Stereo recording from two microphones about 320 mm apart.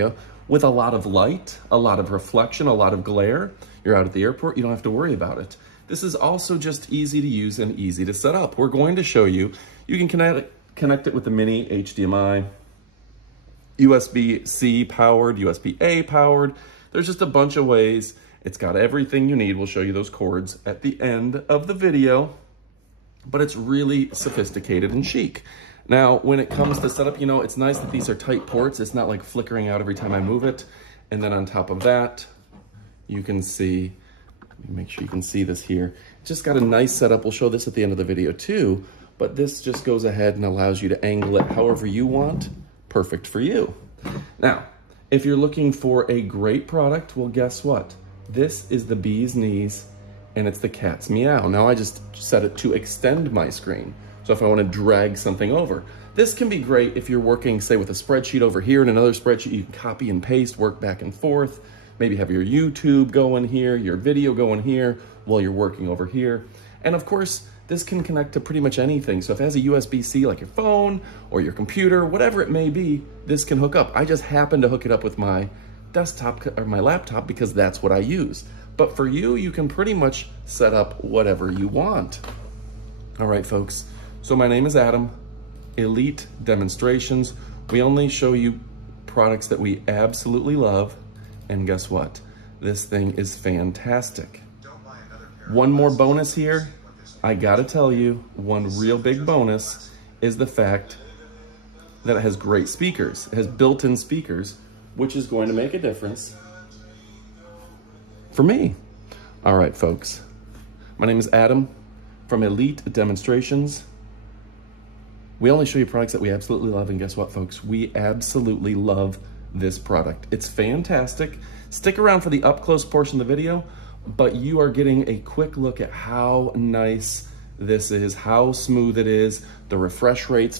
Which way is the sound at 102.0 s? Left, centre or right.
Right.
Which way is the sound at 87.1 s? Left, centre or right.
Right.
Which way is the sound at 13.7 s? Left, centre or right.
Right.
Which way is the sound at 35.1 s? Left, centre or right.
Right.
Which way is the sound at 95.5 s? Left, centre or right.
Right.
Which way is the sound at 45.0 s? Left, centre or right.
Right.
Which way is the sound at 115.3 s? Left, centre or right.
Right.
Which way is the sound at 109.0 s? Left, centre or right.
Right.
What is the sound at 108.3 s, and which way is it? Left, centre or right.
Speech, right.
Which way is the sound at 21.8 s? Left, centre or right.
Right.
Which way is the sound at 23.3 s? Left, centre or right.
Right.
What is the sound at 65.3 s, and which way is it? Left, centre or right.
Speech, right.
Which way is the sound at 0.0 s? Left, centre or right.
Right.